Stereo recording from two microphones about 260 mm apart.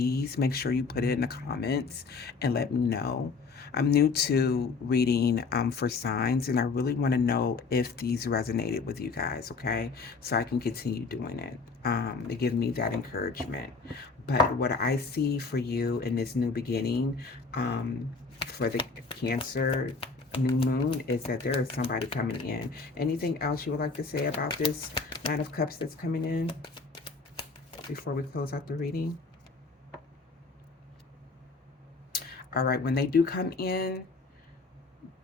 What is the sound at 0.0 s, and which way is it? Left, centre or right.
Speech, left.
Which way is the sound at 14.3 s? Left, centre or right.
Left.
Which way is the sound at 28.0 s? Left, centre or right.
Left.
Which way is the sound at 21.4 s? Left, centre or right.
Left.